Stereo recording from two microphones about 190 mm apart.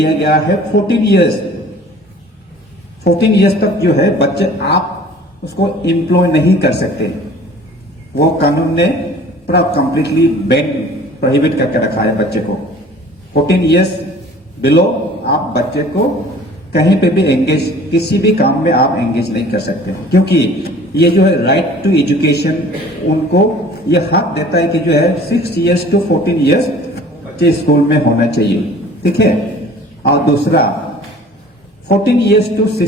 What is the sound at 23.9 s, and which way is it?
A man's voice, 60° left (ahead or behind).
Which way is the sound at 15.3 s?
60° left (ahead or behind).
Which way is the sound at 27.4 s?
60° left (ahead or behind).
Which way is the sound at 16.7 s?
60° left (ahead or behind).